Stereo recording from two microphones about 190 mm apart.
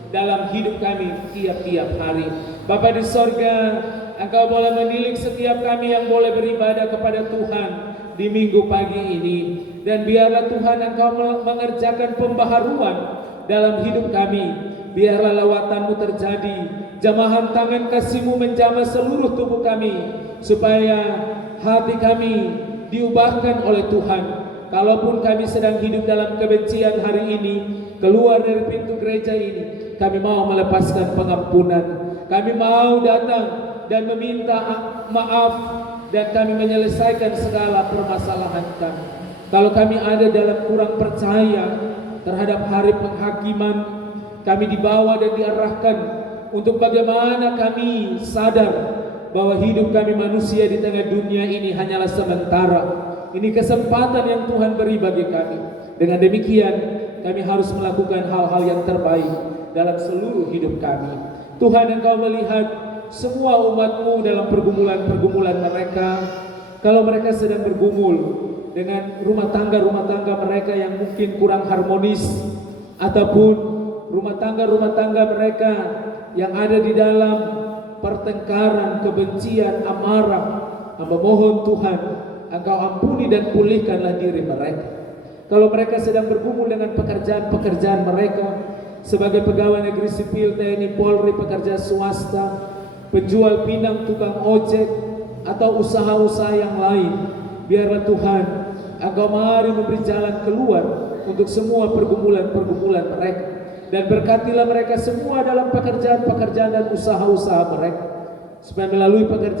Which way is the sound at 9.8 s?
55° right (ahead or behind).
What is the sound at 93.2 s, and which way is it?
A man's voice, 55° right (ahead or behind).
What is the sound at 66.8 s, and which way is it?
A man's voice, 50° right (ahead or behind).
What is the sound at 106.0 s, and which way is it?
A man's voice, 50° right (ahead or behind).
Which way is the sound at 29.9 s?
55° right (ahead or behind).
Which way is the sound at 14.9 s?
55° right (ahead or behind).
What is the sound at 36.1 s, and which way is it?
A man's voice, 50° right (ahead or behind).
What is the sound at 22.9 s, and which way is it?
A man's voice, 55° right (ahead or behind).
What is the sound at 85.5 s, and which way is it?
A man's voice, 55° right (ahead or behind).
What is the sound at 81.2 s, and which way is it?
A man's voice, 55° right (ahead or behind).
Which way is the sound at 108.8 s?
55° right (ahead or behind).